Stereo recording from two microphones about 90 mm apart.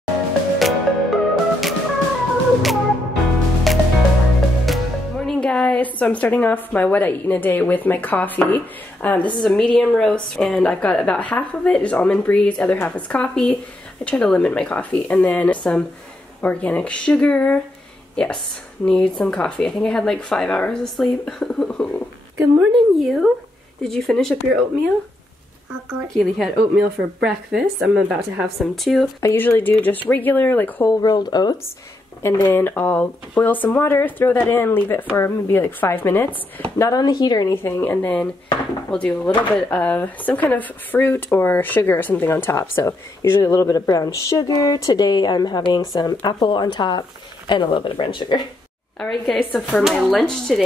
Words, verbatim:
So I'm starting off my what I eat in a day with my coffee. Um, this is a medium roast, and I've got about half of it is almond breeze, the other half is coffee. I try to limit my coffee. And then some organic sugar. Yes, need some coffee. I think I had like five hours of sleep. Good morning, you. Did you finish up your oatmeal? Keely had oatmeal for breakfast. I'm about to have some too. I usually do just regular like whole rolled oats, and then I'll boil some water, throw that in, leave it for maybe like five minutes, not on the heat or anything, and then we'll do a little bit of some kind of fruit or sugar or something on top. So usually a little bit of brown sugar. Today I'm having some apple on top and a little bit of brown sugar. Alright guys, so for my lunch today,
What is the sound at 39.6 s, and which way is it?
Speech, 15° left (ahead or behind).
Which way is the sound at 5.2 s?
10° left (ahead or behind).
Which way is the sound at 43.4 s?
40° left (ahead or behind).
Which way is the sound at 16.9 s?
10° left (ahead or behind).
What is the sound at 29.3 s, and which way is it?
Speech, 25° left (ahead or behind).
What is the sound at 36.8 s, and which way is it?
Speech, 45° left (ahead or behind).